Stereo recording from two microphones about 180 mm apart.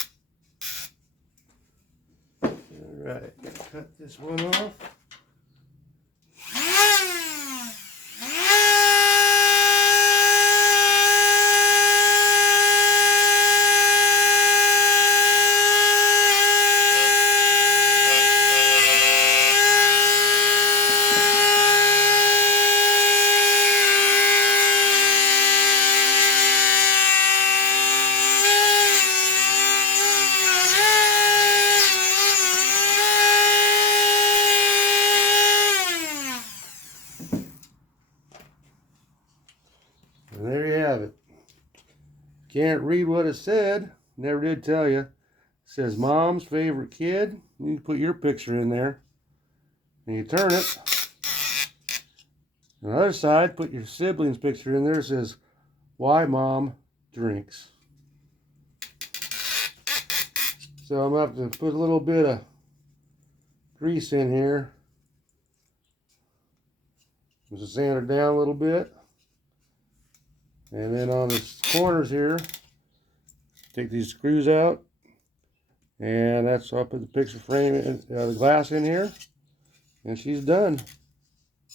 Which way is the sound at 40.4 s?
20° right (ahead or behind).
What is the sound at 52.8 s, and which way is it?
Speech, 30° right (ahead or behind).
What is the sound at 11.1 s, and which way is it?
Siren, 15° left (ahead or behind).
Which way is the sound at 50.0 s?
25° right (ahead or behind).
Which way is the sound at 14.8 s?
15° left (ahead or behind).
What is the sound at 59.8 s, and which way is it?
Squawk, 5° left (ahead or behind).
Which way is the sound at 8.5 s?
15° left (ahead or behind).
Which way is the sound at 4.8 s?
40° left (ahead or behind).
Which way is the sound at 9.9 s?
15° left (ahead or behind).